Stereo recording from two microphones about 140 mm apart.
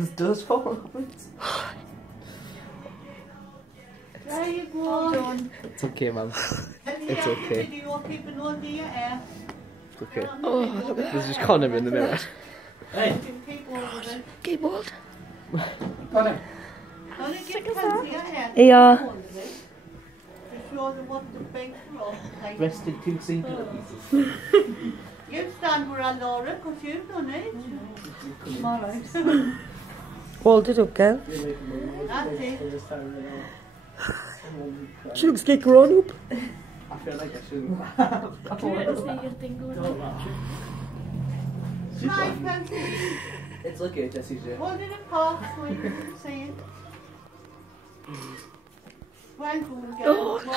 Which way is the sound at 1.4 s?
5° left (ahead or behind).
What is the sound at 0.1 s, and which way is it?
Speech, 20° left (ahead or behind).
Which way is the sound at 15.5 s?
40° left (ahead or behind).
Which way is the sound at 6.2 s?
20° left (ahead or behind).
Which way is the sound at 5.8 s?
35° left (ahead or behind).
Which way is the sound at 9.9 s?
10° left (ahead or behind).